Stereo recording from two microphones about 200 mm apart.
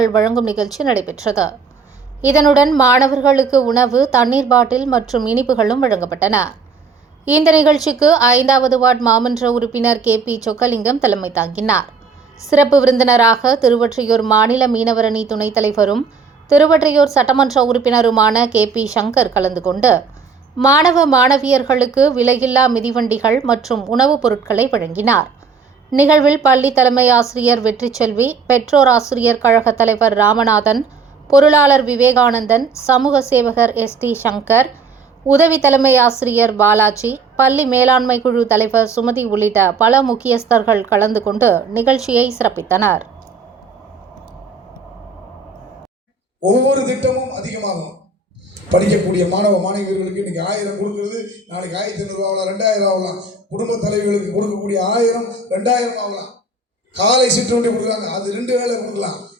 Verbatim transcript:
வழங்கும் நிகழ்ச்சி நடைபெற்றது. இதனுடன் மாணவர்களுக்கு உணவு, தண்ணீர் பாட்டில் மற்றும் இனிப்புகளும் வழங்கப்பட்டன. இந்த நிகழ்ச்சிக்கு ஐந்தாவது வார்டு மாமன்ற உறுப்பினர் கே பி சொக்கலிங்கம் தலைமை தாங்கினார். சிறப்பு விருந்தினராக திருவொற்றியூர் மாநில மீனவர் அணி துணைத் தலைவரும் திருவொற்றியூர் சட்டமன்ற உறுப்பினருமான கே பி சங்கர் கலந்து கொண்டு மாணவ மாணவியர்களுக்கு விலையில்லா மிதிவண்டிகள் மற்றும் உணவுப் பொருட்களை வழங்கினார். நிகழ்வில் பள்ளி தலைமை ஆசிரியர் வெற்றிச்செல்வி, பெற்றோர் ஆசிரியர் கழக தலைவர் ராமநாதன், பொருளாளர் விவேகானந்தன், சமூக சேவகர் எஸ் டி சங்கர், உதவி தலைமை ஆசிரியர் பாலாஜி, பள்ளி மேலாண்மை குழு தலைவர் சுமதி உள்ளிட்ட பல முக்கியஸ்தர்கள் கலந்து கொண்டு நிகழ்ச்சியை சிறப்பித்தனர். ஒவ்வொரு திட்டமும் அதிகமாகும். படிக்கக்கூடிய மாணவ மாணவியர்களுக்கு இன்னைக்கு ஆயிரம் கொடுக்குறது, நாளைக்கு ஆயிரத்தி ஐநூறு ஆகலாம், ரெண்டாயிரம் ஆகலாம். குடும்ப தலைவர்களுக்கு கொடுக்கக்கூடிய ஆயிரம் ரெண்டாயிரம் ஆகலாம். காலை சிற்றுண்டி கொடுக்குறாங்க, அது ரெண்டு வேளை கொடுக்கலாம்.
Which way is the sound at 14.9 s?
5° right (ahead or behind).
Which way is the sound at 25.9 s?
15° left (ahead or behind).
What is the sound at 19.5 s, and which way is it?
A woman's voice, 15° left (ahead or behind).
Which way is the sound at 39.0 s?
10° right (ahead or behind).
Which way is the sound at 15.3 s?
15° left (ahead or behind).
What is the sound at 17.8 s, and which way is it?
A woman's voice, 15° left (ahead or behind).